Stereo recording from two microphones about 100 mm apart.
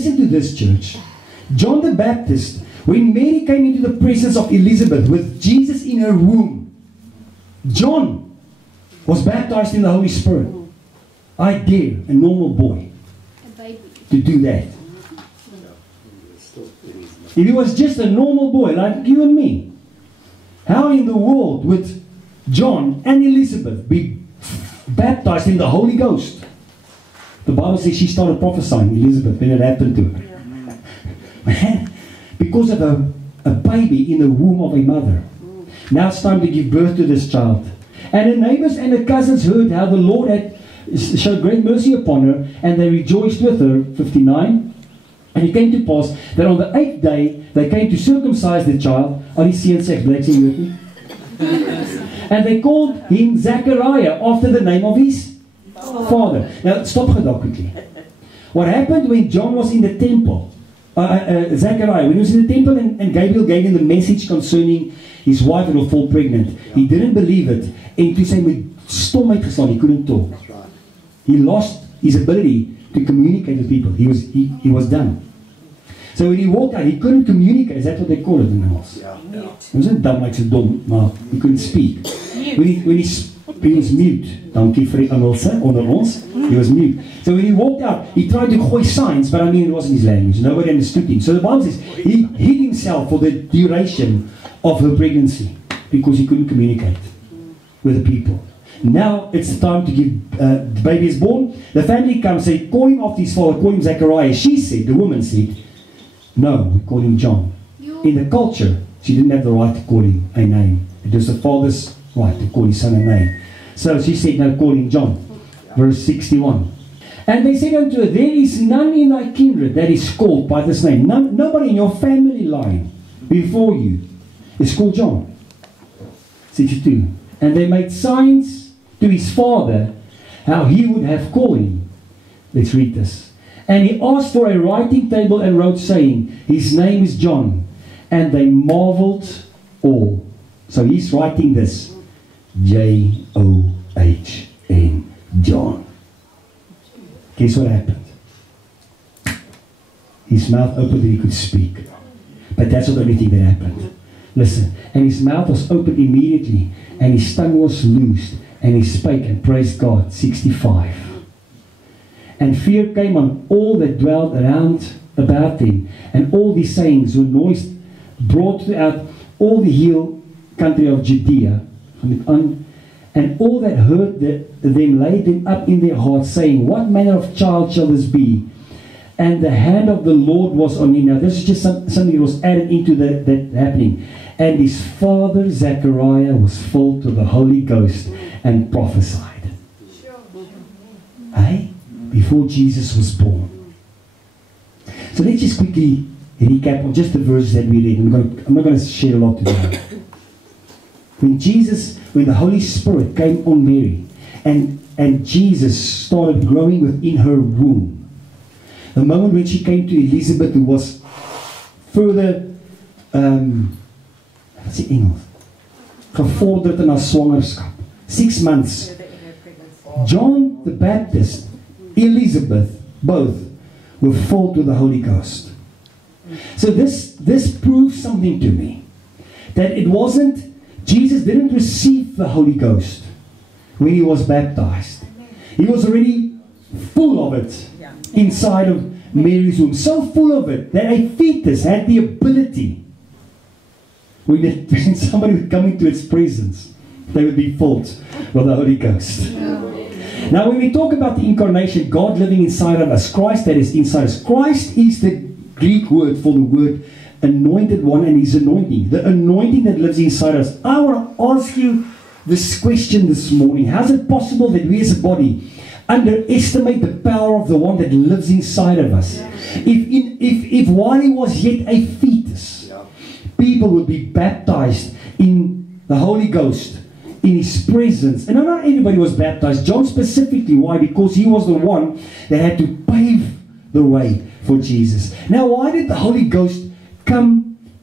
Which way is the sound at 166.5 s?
25° left (ahead or behind).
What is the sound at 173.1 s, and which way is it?
Speech, 20° left (ahead or behind).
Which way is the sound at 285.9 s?
10° left (ahead or behind).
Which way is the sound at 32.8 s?
20° left (ahead or behind).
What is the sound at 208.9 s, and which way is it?
Speech, 10° left (ahead or behind).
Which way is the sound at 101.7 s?
15° left (ahead or behind).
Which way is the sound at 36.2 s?
20° left (ahead or behind).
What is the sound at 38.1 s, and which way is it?
Speech, 10° left (ahead or behind).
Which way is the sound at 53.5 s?
15° left (ahead or behind).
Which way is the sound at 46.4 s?
20° left (ahead or behind).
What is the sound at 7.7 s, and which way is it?
Speech, 10° left (ahead or behind).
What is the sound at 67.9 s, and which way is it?
Speech, 5° left (ahead or behind).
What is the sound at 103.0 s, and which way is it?
Speech, 20° left (ahead or behind).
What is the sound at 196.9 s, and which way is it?
Speech, 20° left (ahead or behind).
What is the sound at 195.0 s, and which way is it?
Speech, 15° left (ahead or behind).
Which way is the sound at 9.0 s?
10° left (ahead or behind).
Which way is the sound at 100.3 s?
10° left (ahead or behind).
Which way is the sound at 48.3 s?
10° left (ahead or behind).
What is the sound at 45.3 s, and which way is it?
Speech, 10° left (ahead or behind).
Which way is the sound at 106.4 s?
15° left (ahead or behind).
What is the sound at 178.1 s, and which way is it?
Speech, 20° left (ahead or behind).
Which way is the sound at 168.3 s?
15° left (ahead or behind).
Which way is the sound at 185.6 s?
15° left (ahead or behind).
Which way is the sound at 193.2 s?
10° left (ahead or behind).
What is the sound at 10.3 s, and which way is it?
A man's voice, 25° left (ahead or behind).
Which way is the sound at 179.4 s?
15° left (ahead or behind).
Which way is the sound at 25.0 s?
15° left (ahead or behind).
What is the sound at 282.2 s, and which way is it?
Speech, 5° left (ahead or behind).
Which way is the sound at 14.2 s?
10° left (ahead or behind).